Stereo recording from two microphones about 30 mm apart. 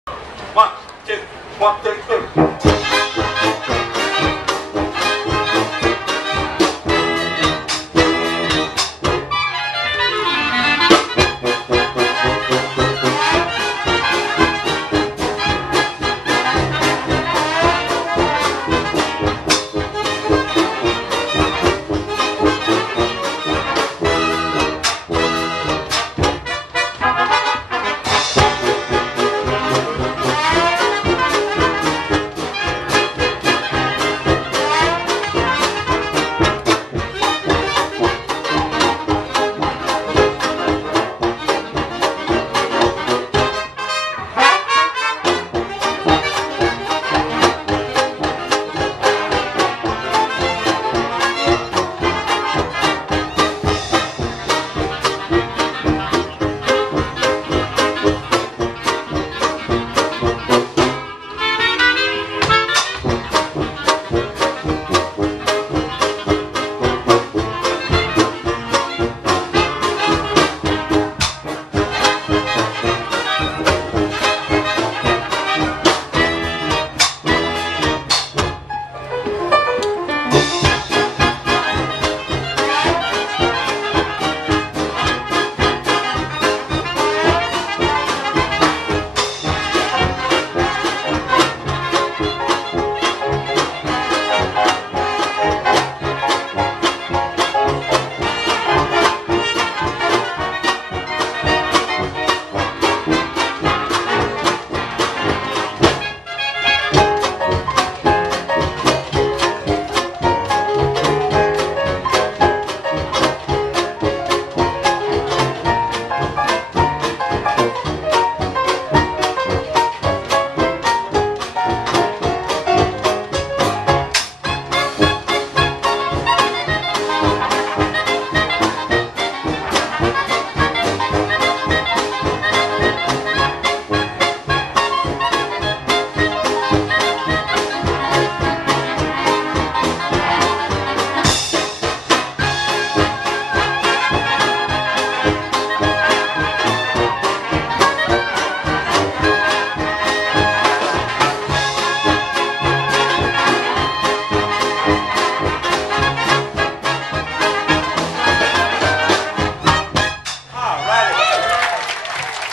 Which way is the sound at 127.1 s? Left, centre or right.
Centre.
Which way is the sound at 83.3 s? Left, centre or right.
Centre.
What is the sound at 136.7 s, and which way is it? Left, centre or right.
Music, centre.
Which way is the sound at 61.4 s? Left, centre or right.
Centre.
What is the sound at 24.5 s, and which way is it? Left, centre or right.
Music, centre.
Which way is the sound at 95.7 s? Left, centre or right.
Centre.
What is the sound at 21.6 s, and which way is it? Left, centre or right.
Music, centre.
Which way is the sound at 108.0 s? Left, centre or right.
Centre.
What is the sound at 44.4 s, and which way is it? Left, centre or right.
Music, left.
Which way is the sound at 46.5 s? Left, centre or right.
Centre.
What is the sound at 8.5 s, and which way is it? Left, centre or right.
Music, centre.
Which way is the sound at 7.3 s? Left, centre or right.
Centre.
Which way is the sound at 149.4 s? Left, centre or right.
Centre.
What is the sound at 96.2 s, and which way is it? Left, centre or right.
Music, centre.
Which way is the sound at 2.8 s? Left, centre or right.
Centre.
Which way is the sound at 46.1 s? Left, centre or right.
Centre.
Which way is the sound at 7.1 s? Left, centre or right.
Centre.